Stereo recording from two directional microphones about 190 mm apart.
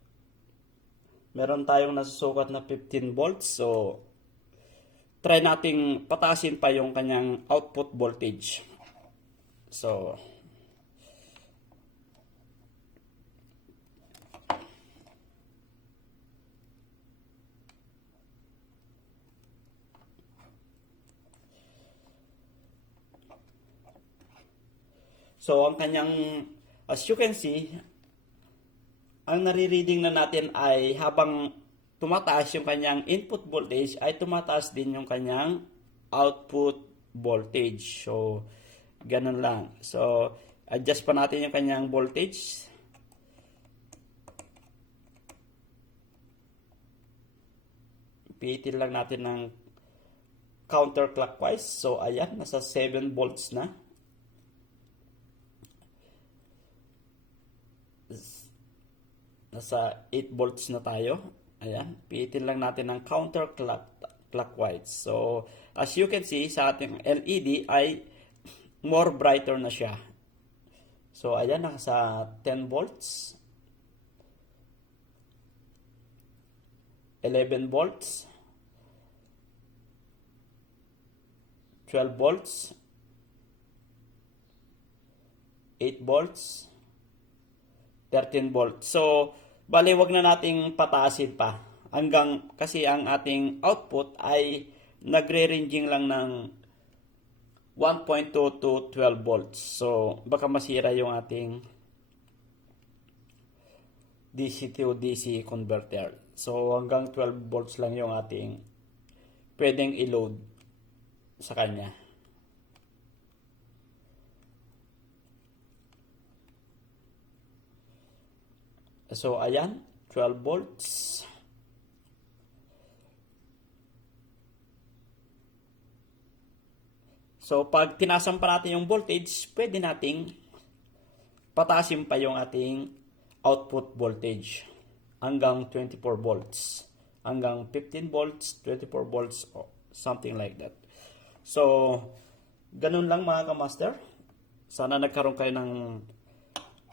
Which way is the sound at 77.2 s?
40° left (ahead or behind).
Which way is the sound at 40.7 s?
40° left (ahead or behind).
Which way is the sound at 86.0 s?
40° left (ahead or behind).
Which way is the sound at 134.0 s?
40° left (ahead or behind).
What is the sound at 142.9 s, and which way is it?
Speech, 40° left (ahead or behind).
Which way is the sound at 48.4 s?
40° left (ahead or behind).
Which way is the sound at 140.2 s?
45° left (ahead or behind).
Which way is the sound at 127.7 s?
40° left (ahead or behind).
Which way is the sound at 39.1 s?
45° left (ahead or behind).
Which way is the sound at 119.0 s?
40° left (ahead or behind).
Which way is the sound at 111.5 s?
40° left (ahead or behind).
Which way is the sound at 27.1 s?
45° left (ahead or behind).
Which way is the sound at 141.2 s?
45° left (ahead or behind).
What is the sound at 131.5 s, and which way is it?
Speech, 40° left (ahead or behind).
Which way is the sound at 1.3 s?
35° left (ahead or behind).